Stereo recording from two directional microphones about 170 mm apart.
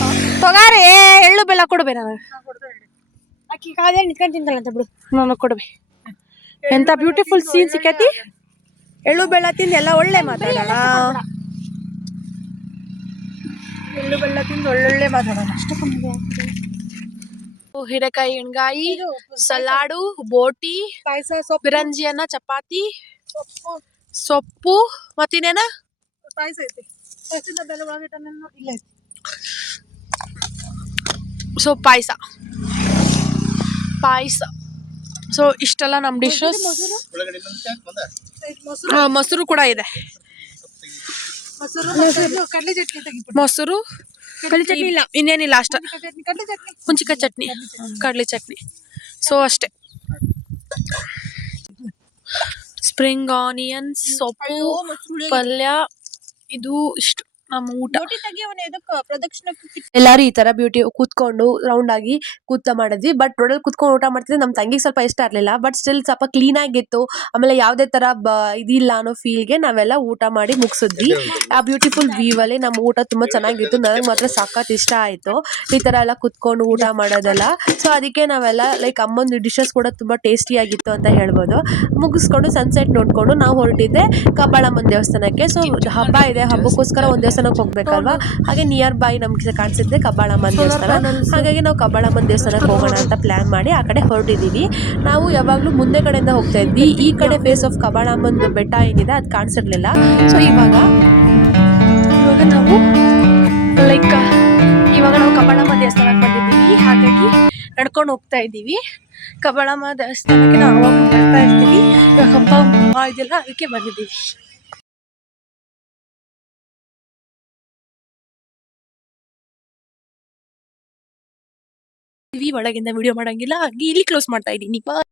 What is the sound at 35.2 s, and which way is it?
Speech, centre (ahead or behind).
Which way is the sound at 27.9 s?
30° right (ahead or behind).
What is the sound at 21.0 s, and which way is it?
Speech, 45° right (ahead or behind).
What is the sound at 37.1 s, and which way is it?
Speech, 5° left (ahead or behind).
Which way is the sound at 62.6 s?
30° right (ahead or behind).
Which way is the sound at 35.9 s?
15° right (ahead or behind).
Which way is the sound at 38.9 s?
35° right (ahead or behind).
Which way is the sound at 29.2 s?
Centre (ahead or behind).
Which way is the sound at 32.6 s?
50° left (ahead or behind).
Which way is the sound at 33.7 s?
Centre (ahead or behind).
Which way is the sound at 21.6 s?
5° left (ahead or behind).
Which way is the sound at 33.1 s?
40° left (ahead or behind).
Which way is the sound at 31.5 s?
Centre (ahead or behind).